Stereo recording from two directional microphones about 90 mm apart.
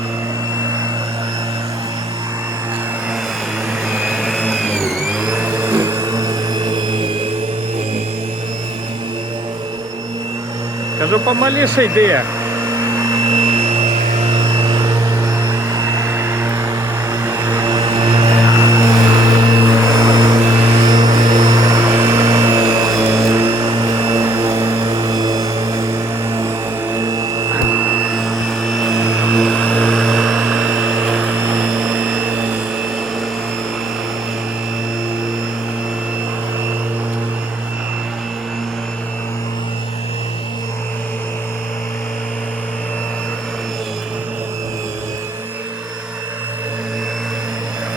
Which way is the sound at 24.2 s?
35° right (ahead or behind).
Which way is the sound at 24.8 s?
45° right (ahead or behind).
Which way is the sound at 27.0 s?
40° right (ahead or behind).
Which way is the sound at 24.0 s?
45° right (ahead or behind).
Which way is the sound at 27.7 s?
15° right (ahead or behind).